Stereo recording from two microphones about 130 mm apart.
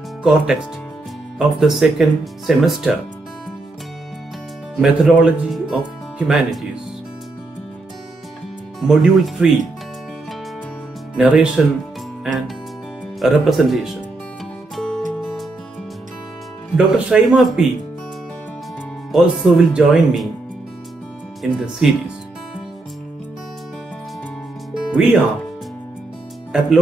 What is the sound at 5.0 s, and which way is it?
Speech, 5° right (ahead or behind).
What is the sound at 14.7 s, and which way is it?
Music, centre (ahead or behind).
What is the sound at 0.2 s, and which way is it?
Speech, 5° right (ahead or behind).